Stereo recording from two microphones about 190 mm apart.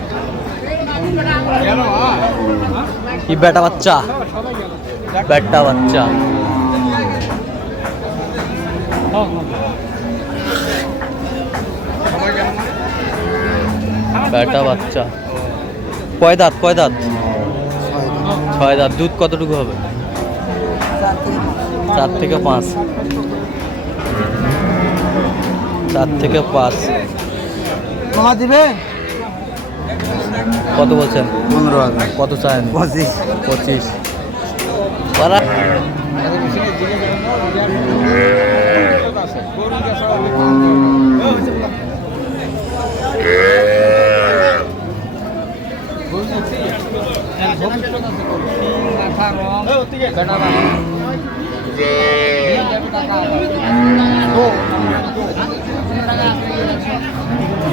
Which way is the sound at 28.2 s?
30° left (ahead or behind).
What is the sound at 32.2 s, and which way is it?
Speech, 15° right (ahead or behind).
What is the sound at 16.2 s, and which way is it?
A man's voice, 5° left (ahead or behind).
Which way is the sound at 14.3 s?
5° right (ahead or behind).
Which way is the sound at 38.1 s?
55° right (ahead or behind).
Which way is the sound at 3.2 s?
5° right (ahead or behind).